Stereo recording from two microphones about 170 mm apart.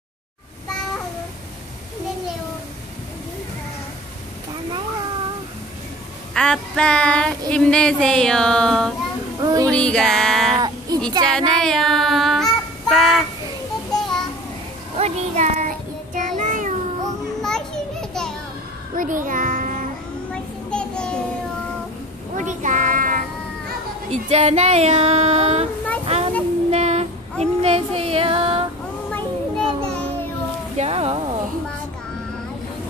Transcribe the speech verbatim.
ba lên lều. 잖아요. 아빠 힘내세요. 우리가 있잖아요. 아빠 힘내세요. 우리가 있잖아요. 엄마 힘내세요. 우리가 엄마 힘내세요. 우리가 있잖아요. 엄마 힘내세요. 엄마 힘내세요. 야.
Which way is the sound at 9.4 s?
20° right (ahead or behind).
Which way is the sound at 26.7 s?
40° right (ahead or behind).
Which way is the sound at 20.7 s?
5° left (ahead or behind).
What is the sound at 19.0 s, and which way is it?
Child singing, 50° right (ahead or behind).